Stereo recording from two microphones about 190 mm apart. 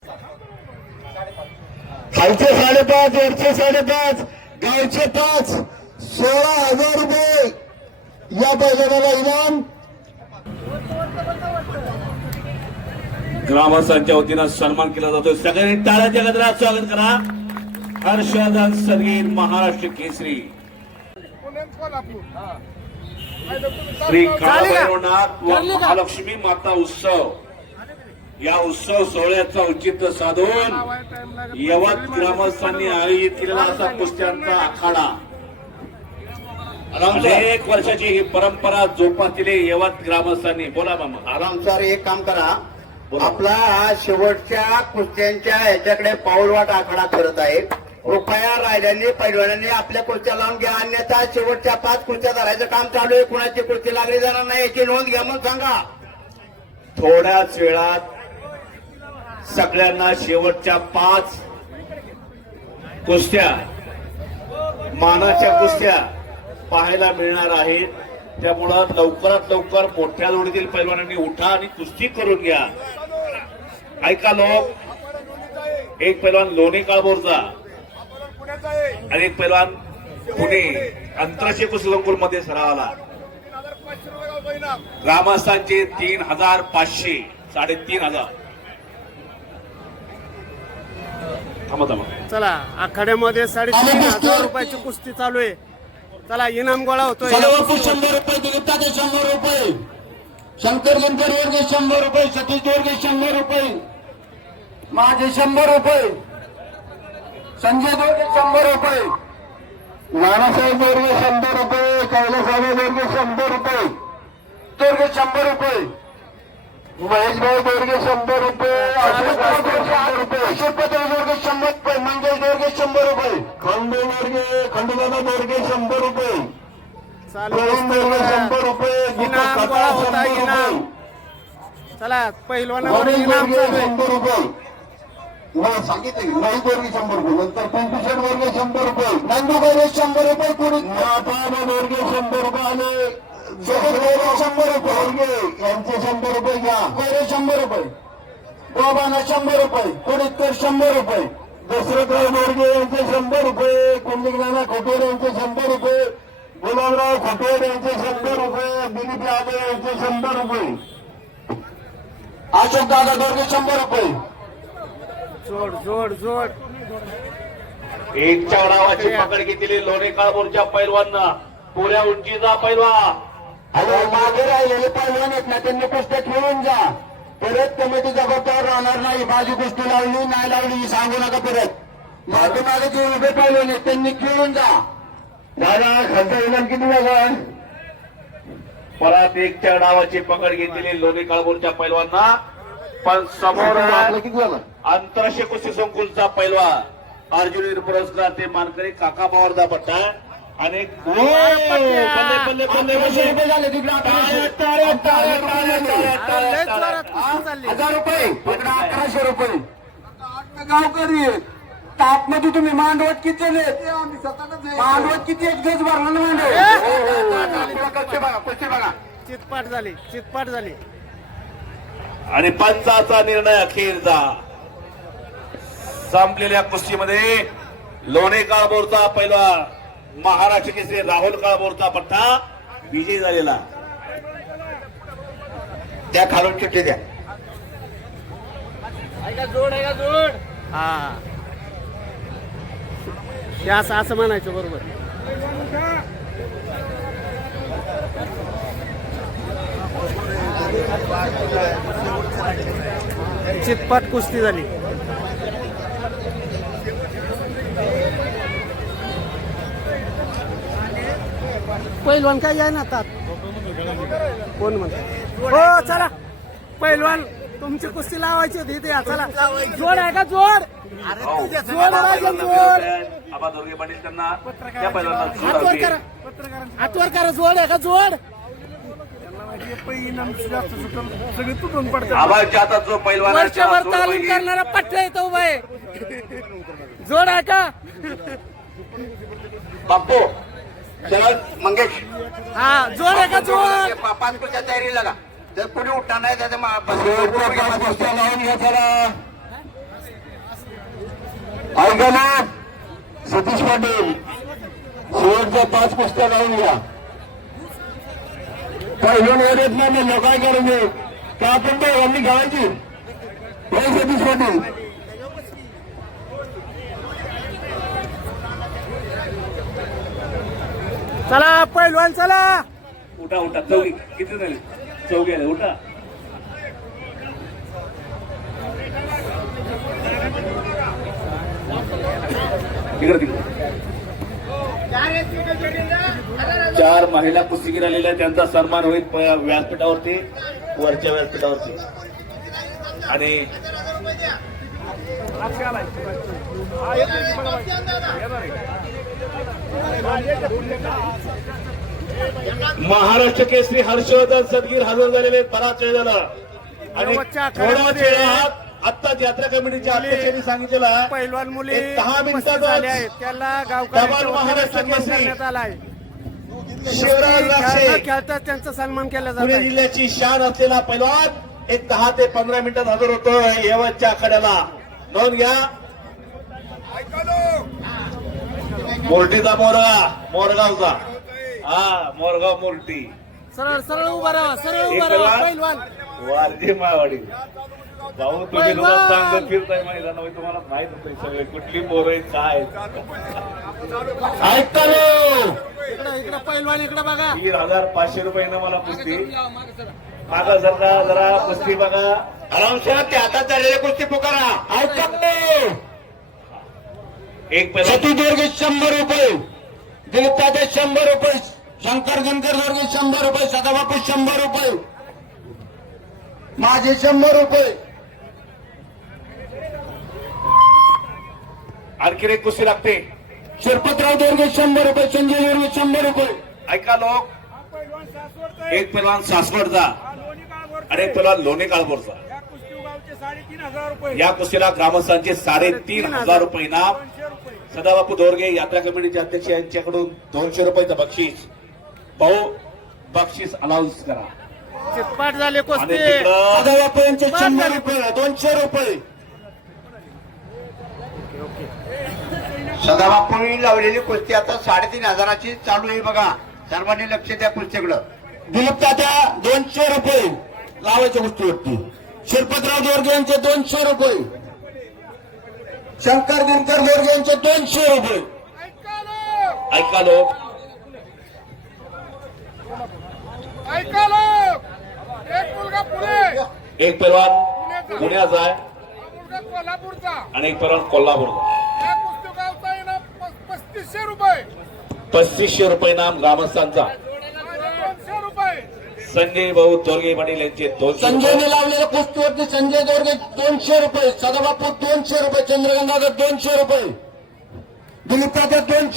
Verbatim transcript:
खालचे साडेपाच, वरचे साडेपाच, गावचे पाच, सोळा हजार रुपये या बैलाला इनाम. ग्रामस्थांच्या वतीनं सन्मान केला जातोय. सगळ्यांनी टाळ्याच्या गजरात स्वागत करा. हर्षवर्धन संगीत महाराष्ट्र केसरी श्री काळभैरवनाथ व महालक्ष्मी माता उत्सव या उत्सव सोहळ्याचा औचित्य साधून यवत ग्रामस्थांनी आयोजित केलेला असा कुस्त्यांचा आखाडा. अनेक वर्षाची ही परंपरा जोपासलेली यवत ग्रामस्थांनी. बोला मामा. आराम सर, एक काम करा, आपला हा शेवटच्या कुस्त्यांच्या याच्याकडे पाऊलवाट आखाडा करत आहे. कृपया राहिल्यांनी पैलवानांनी आपल्या कुस्त्या लावून घ्या, अन्यथा शेवटच्या पाच कुस्त्या धरायचं काम चालू आहे. कुणाची कुस्ती लागली जाणार नाही याची नोंद घ्या म्हणून सांगा. थोड्याच वेळात सगळ्यांना शेवटच्या पाच कुस्त्या, मानाच्या कुस्त्या पाहायला मिळणार आहेत. त्यामुळं लवकरात लवकर मोठ्या जोडीतील पैलवानांनी उठा आणि कुस्ती करून घ्या. ऐका लोक, एक पैलवान लोणी काळभोरचा आणि एक पैलवान पुणे आंतरराष्ट्रीय कुस्ती संकुलमध्ये सरावाला. ग्रामस्थांचे तीन हजार पाचशे साडेतीन हजार. चला, आखाड्यामध्ये साडेतीन हजार रुपयाची कुस्ती चालू आहे. चला, इनाम गोळा होतोय. शंभर रुपये दिले, शंभर रुपये शंकर गंकर वर्ग शंभर रुपये, सतीश वर्ग शंभर रुपये, माझे शंभर रुपये, संजय वर्ग शंभर रुपये, नानासाहेब वर्ग शंभर रुपये, कैलासाहेब वर्ग शंभर रुपये, वर्ग शंभर रुपये, महेश भाई वर्ग शंभर रुपये, शंभर रुपये, शिवपती वर्ग शंभर रुपये, मंगेश वर्ग शंभर रुपये, खंडू वर्ग खंडूदादा वर्ग शंभर रुपये, शंभर रुपये, इनाम गोळा होता. इनाम चला, पहिलवानावर इनाम शंभर रुपये सांगितले. नाही वर्ग शंभर रुपये, नंतर पंकुशेट वर्ग शंभर रुपये, नांदू वर्ग शंभर रुपये, पुढे वर्ग शंभर रुपये आले, शंभर रुपये यांचे शंभर रुपये घ्या. वगैरे शंभर रुपये, बाबांना शंभर रुपये, पुढे शंभर रुपये, दशरथराव बोरगे यांचे शंभर रुपये, कुंडलिकनाना खोटेर यांचे शंभर रुपये, गुलाबराव खोटेर यांचे शंभर रुपये, दिलीप यादव यांचे शंभर रुपये, अशोक दादा बोरगे शंभर रुपये. जोड जोड जोड एक चौडावाची पकड घेतली लोणी काळभोरच्या पैलवांना. पुऱ्या उंचीचा पैलवान आणि मागे राहिलेले पैलवान आहेत ना, त्यांनी कुस्त्या खेळून जा. परत कमिटी जबाबदार राहणार नाही. माझी कुस्ती लावली नाही लावली सांगू नका. परत मागे मागे जे उभे पैलवान आहेत त्यांनी खेळून जा. दादा खालचा इनाम किती बघा. परत एक चार डावाची पकड घेतलेली लोणी काळभोरच्या पैलवांना. पण समोर किती झालं आंतरराष्ट्रीय कुस्ती संकुलचा पैलवान अर्जुन पुरस्कार ते मानकरी काका बावरदा पट्टा आणि बल्ले बल्ले बल्ले झाले तिकडे. हजार रुपये अकराशे रुपये गावकरी तापमध्ये तुम्ही मांडवत किती मांडवत किती एक गज भरला ना मांडवत. बघा कुस्ती बघा, चितपाट झाली चितपाट झाली आणि पंचाचा निर्णय अखेरचा. संपलेल्या कुस्तीमध्ये लोणी काळभोरचा पैलवान महाराष्ट्र केसरी राहुल काळभोरचा पट्टा विजयी झालेला. त्या खालून चिठ्ठी द्या. जोड आहे का जोड. हा असं असं म्हणायचं बरोबर. चितपाट कुस्ती झाली. पैलवान काय जाय ना आता. कोण म्हणतात हो चला पैलवान तुमची कुस्ती लावायची होती इथे चला जोड आहे का जोड हातवर करा जोड आहे का जोड सगळे तुटून पडतात जो पैलवान वर्षभर तालीम करणारा पट्टा येतो बाय जोड आहे का बाप्पू चल मंगेश हा जोड आहे का जोड पाच पुढच्या तयारी लागा जर पुढे उठणार नाही त्याच्या सतीश पाटील शेवटच्या पाच कुस्त्या लावून घ्या पहिल्या वेळेत नाही म्हणलं काय करून घे का आपण ते यांनी घालायची सतीश पाटील चला पहिलवान चला उठा उठा चौकी किती झाली चौकी आले उठा तिकडे तिकडे चार महिला कुस्तीगीर आलेल्या त्यांचा सन्मान होईल व्यासपीठावरती वरच्या व्यासपीठावरती आणि महाराष्ट्र केसरी हर्षवर्धन सदगीर हजर झालेले बराच वेळ झाला आणि थोड्याच वेळात आत्ताच यात्रा कमिटीच्या अध्यक्षांनी सांगितलेलं पैलवान मुली दहा मिनिटात त्याला गावकरी महाराष्ट्र केसरी शिवराज लाक्षे खेळतात त्यांचा सन्मान केला जातो पुणे जिल्ह्याची शान असलेला पैलवान एक दहा ते पंधरा मिनिटात हजर होतो यवतच्या आखाड्याला नोंद घ्या मोर्टीचा मोरगा मोरगावचा हा मोरगाव मोर्टी सरळ सरळ उभा राहा सरळ उभा राहा पैलवान वारजे माळवाडी भाऊ तुम्ही रोज सांगत फिरताय मैदानावर तुम्हाला माहित होतं सगळे कुठली पोरं आहेत काय ऐकतालो इकडे इकडे पैलवान इकडे बघा तीन हजार पाचशे रुपयानं मला कुस्ती मागा जरा जरा कुस्ती बघा आरामशा ते हातात झालेली कुस्ती पुकारा ऐकतालो एक सतीदुर्ग शंभर रुपये दिलीप शंभर रुपये शंकर गणकर वर्ग शंभर रुपये सदाबापू शंभर रुपये माझे शंभर रुपये आणखी एक कुस्ती लागते शिरपतराव दोरगे शंभर रुपये संजय दोरगे शंभर रुपये ऐका लोक एक पैलवान सासवडचा आणि एक पैलवान लोणी काळभोरचा या कुस्तीला ग्रामस्थांचे साडेतीन हजार रुपये इनाम सदाबापू दोरगे यात्रा कमिटीचे अध्यक्ष यांच्याकडून दोनशे रुपयाचं बक्षीस भाऊ बक्षीस अनाऊन्स करा चितपाट झाले कुस्ती सदाबापू यांचे शंभर रुपये दोनशे रुपये सदाबापूंनी लावलेली कुस्ती आता साडेतीन हजाराची चालू आहे बघा सर्वांनी लक्ष द्या कुस्तीकडं दिलीप तात्या दोनशे रुपये लावायच्या कुस्तीवरती शिरपतराव दोरगे यांचे दोनशे रुपये शंकर दिनकर दोरगे यांचे दोनशे रुपये ऐका लोक ऐका लोक एक मुलगा पुणे एक पैलवान पुण्याचा आहे आणि एक पैलवान कोल्हापूरचा पस्तीसशे रुपये पस्तीसशे रुपये नाम ग्रामस्थांचा संजय भाऊ दोरगे पाटील यांचे दोन संजयने लावलेल्या कुस्तीवरती संजय दोरगे दोनशे रुपये सदाबापू दोनशे रुपये चंद्रगंगाधर दोनशे रुपये दिलीप तात्या दोनशे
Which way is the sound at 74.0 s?
50° left (ahead or behind).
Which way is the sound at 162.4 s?
30° left (ahead or behind).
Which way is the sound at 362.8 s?
5° right (ahead or behind).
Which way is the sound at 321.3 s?
10° left (ahead or behind).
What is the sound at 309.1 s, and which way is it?
A man's voice, 60° right (ahead or behind).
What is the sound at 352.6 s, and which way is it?
A man's voice, 30° right (ahead or behind).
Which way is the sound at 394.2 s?
30° right (ahead or behind).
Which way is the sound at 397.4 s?
20° right (ahead or behind).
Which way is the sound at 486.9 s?
55° left (ahead or behind).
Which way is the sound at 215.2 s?
60° right (ahead or behind).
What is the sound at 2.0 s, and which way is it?
A man's voice, 50° right (ahead or behind).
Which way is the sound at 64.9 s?
15° left (ahead or behind).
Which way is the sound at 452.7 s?
60° right (ahead or behind).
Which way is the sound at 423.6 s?
40° right (ahead or behind).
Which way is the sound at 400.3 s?
15° right (ahead or behind).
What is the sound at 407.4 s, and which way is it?
A man's voice, centre (ahead or behind).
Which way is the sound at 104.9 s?
45° right (ahead or behind).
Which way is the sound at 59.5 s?
15° right (ahead or behind).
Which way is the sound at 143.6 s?
20° right (ahead or behind).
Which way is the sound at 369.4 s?
20° right (ahead or behind).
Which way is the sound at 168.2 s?
35° left (ahead or behind).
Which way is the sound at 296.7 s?
65° left (ahead or behind).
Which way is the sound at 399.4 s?
60° left (ahead or behind).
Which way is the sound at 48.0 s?
15° right (ahead or behind).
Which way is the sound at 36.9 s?
35° left (ahead or behind).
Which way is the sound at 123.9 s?
35° right (ahead or behind).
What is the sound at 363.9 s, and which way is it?
A man's voice, 25° right (ahead or behind).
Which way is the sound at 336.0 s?
20° right (ahead or behind).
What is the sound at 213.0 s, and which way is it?
A man's voice, 65° right (ahead or behind).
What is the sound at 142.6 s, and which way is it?
A man's voice, 25° right (ahead or behind).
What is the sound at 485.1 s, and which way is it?
A man's voice, 25° right (ahead or behind).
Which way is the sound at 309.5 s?
40° right (ahead or behind).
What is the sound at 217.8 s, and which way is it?
A man's voice, 15° right (ahead or behind).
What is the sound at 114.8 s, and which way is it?
Speech, centre (ahead or behind).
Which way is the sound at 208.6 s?
15° right (ahead or behind).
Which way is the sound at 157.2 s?
40° right (ahead or behind).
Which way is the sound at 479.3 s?
5° left (ahead or behind).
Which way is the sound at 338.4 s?
60° right (ahead or behind).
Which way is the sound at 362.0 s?
25° right (ahead or behind).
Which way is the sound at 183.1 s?
65° left (ahead or behind).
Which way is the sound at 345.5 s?
5° left (ahead or behind).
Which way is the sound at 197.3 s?
60° right (ahead or behind).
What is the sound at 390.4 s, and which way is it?
A man's voice, 20° right (ahead or behind).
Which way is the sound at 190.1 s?
45° left (ahead or behind).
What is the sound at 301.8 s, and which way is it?
A man's voice, 60° left (ahead or behind).